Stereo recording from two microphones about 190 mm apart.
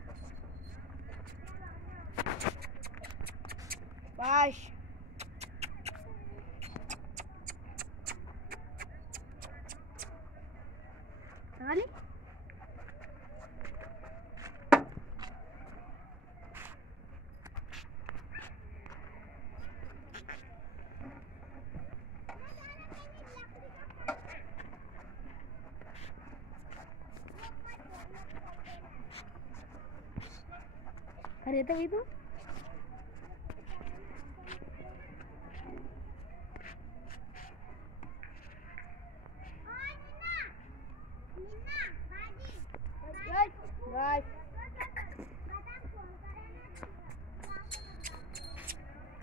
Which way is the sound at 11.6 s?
65° right (ahead or behind).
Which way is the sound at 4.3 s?
40° right (ahead or behind).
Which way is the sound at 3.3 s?
50° right (ahead or behind).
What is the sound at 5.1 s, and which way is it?
Horse, 35° right (ahead or behind).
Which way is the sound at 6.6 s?
40° right (ahead or behind).